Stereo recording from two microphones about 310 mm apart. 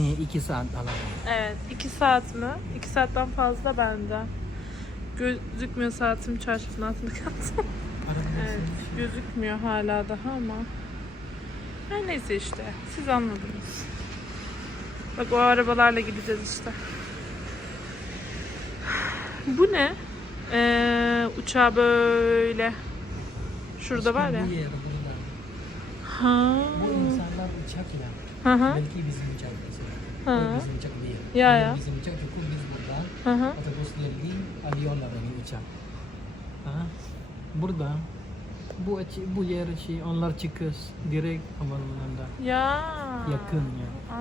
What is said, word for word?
İki saat alalım. Evet, iki saat mi? İki saatten fazla bende. Gözükmüyor, saatim çarşafın altında kaldı. Evet, gözükmüyor hala daha ama. Her neyse işte, siz anladınız. Bak o arabalarla gideceğiz işte. Bu ne? Ee, uçağı böyle şurada var ya. Ha. Bu insanlar uçak ya. Hı hı. Belki bizim uçak mesela. Bizim uçak değil. Ya ya. Bizim uçak cukup biz buradan. Otobüs geldi, alıyorlar ini uçak. Ha. Burada bu bu yer şey onlar çıkış direkt havalimanında. Ya. Yakın ya.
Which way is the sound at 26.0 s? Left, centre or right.
Centre.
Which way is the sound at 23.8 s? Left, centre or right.
Centre.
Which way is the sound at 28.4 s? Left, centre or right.
Centre.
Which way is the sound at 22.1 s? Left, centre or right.
Centre.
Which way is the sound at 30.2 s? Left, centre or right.
Centre.